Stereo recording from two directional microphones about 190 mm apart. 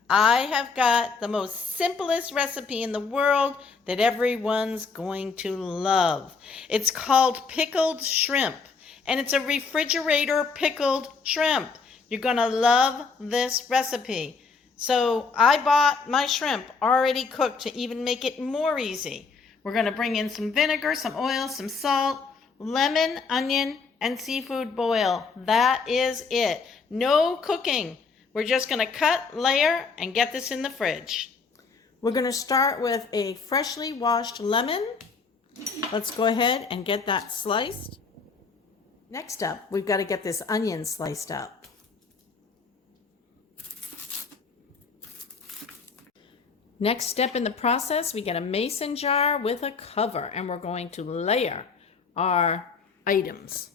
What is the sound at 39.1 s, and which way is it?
A woman's voice, 15° left (ahead or behind).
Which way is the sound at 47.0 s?
35° left (ahead or behind).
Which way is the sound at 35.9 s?
25° left (ahead or behind).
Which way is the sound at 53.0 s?
50° left (ahead or behind).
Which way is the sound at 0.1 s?
Centre (ahead or behind).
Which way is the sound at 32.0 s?
20° left (ahead or behind).